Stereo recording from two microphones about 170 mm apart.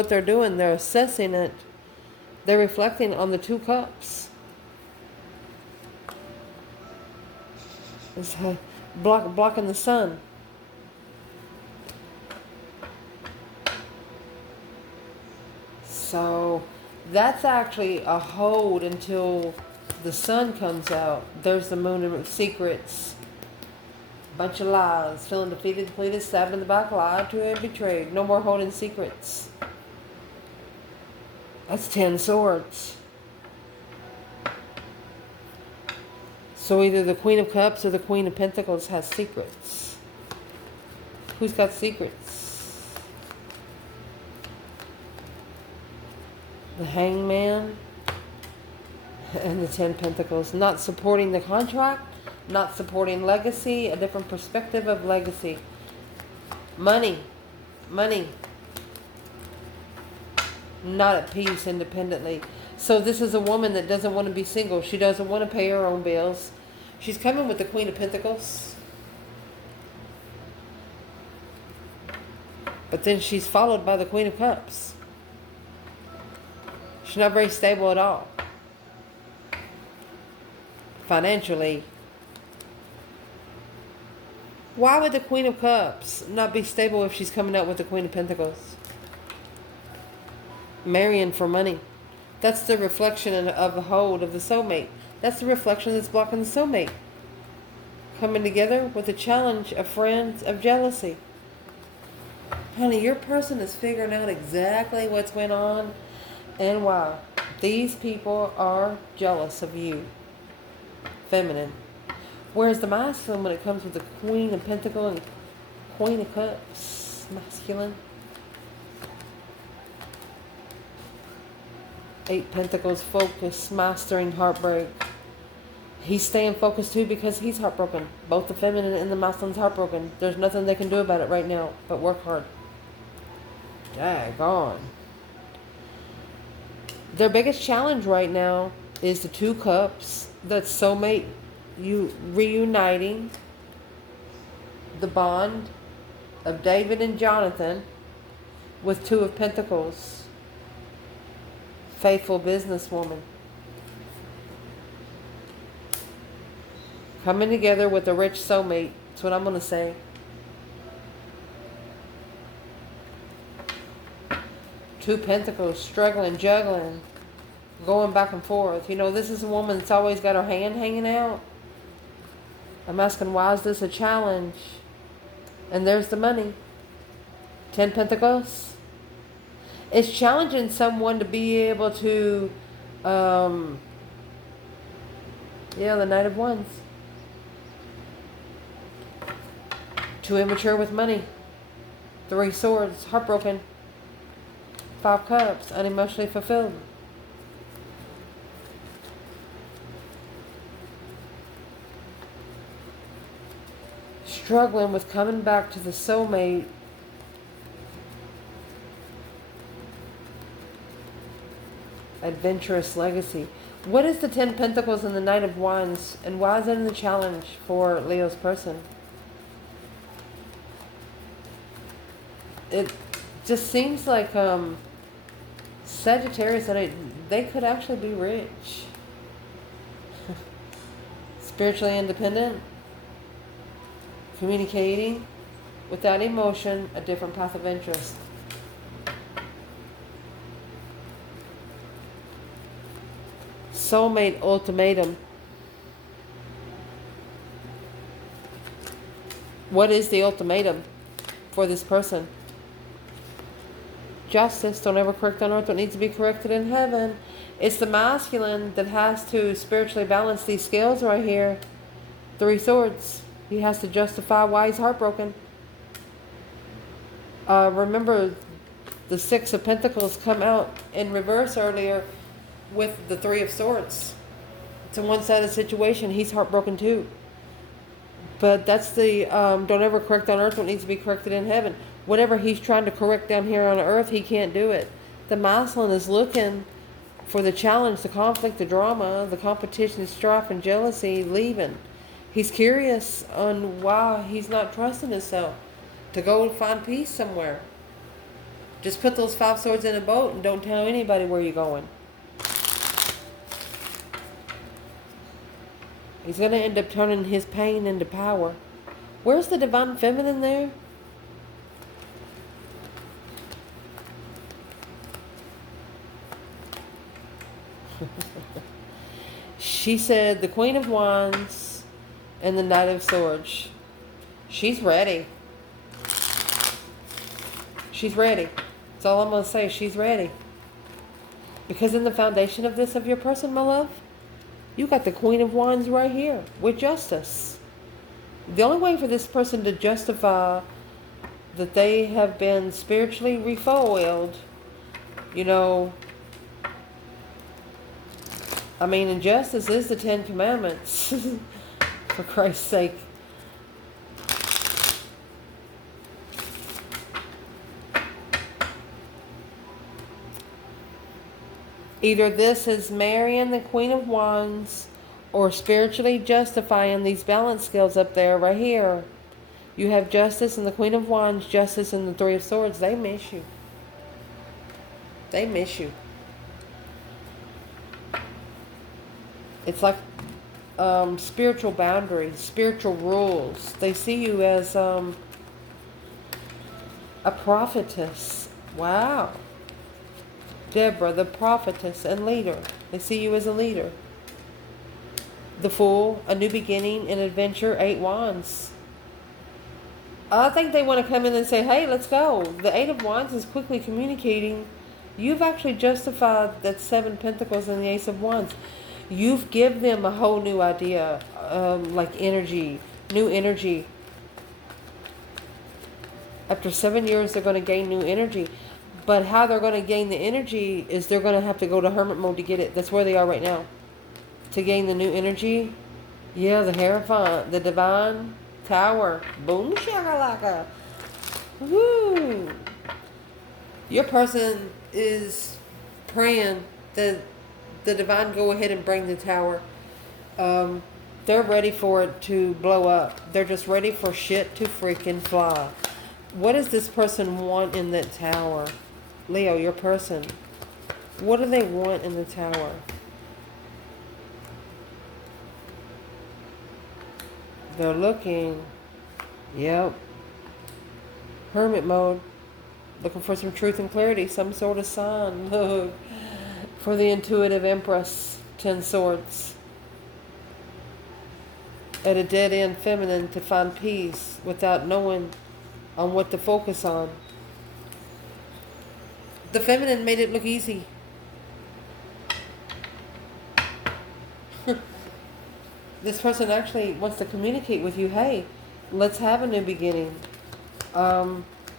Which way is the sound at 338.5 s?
35° left (ahead or behind).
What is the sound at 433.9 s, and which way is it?
A woman's voice, 45° left (ahead or behind).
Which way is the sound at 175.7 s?
30° left (ahead or behind).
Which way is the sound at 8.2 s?
40° left (ahead or behind).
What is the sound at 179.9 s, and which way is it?
A woman's voice, 30° left (ahead or behind).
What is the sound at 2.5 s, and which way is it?
A woman's voice, 40° left (ahead or behind).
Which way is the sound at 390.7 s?
35° left (ahead or behind).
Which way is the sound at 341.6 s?
35° left (ahead or behind).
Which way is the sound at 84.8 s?
50° left (ahead or behind).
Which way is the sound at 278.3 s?
40° left (ahead or behind).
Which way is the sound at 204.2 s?
30° left (ahead or behind).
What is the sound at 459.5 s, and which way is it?
Speech, 40° left (ahead or behind).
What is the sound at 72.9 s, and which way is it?
Speech, 45° left (ahead or behind).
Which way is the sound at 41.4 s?
35° left (ahead or behind).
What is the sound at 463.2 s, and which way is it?
Speech, 40° left (ahead or behind).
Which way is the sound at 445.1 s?
45° left (ahead or behind).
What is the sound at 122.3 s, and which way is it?
A woman's voice, 35° left (ahead or behind).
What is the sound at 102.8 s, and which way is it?
A woman's voice, 45° left (ahead or behind).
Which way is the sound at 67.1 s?
50° left (ahead or behind).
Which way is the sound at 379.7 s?
40° left (ahead or behind).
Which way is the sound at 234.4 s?
35° left (ahead or behind).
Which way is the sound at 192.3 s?
30° left (ahead or behind).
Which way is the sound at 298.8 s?
55° left (ahead or behind).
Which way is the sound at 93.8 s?
40° left (ahead or behind).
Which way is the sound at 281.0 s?
40° left (ahead or behind).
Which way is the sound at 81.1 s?
45° left (ahead or behind).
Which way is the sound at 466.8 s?
30° left (ahead or behind).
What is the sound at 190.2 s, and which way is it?
Speech, 30° left (ahead or behind).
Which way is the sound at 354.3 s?
20° left (ahead or behind).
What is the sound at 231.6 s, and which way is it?
A woman's voice, 35° left (ahead or behind).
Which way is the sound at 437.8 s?
50° left (ahead or behind).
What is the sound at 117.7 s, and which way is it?
A woman's voice, 35° left (ahead or behind).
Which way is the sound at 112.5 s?
35° left (ahead or behind).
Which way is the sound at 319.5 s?
40° left (ahead or behind).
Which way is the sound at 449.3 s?
45° left (ahead or behind).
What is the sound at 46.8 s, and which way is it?
A woman's voice, 35° left (ahead or behind).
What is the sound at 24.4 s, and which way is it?
Speech, 35° left (ahead or behind).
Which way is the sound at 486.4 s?
45° left (ahead or behind).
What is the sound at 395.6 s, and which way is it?
A woman's voice, 35° left (ahead or behind).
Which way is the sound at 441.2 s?
40° left (ahead or behind).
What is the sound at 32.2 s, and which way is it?
Speech, 35° left (ahead or behind).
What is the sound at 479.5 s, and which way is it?
A woman's voice, 55° left (ahead or behind).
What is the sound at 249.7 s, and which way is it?
A woman's voice, 35° left (ahead or behind).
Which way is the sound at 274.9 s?
45° left (ahead or behind).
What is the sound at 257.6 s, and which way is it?
A woman's voice, 35° left (ahead or behind).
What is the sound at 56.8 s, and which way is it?
A woman's voice, 35° left (ahead or behind).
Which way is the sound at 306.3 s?
40° left (ahead or behind).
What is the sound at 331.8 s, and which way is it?
Speech, 40° left (ahead or behind).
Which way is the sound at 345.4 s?
35° left (ahead or behind).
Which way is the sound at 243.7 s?
35° left (ahead or behind).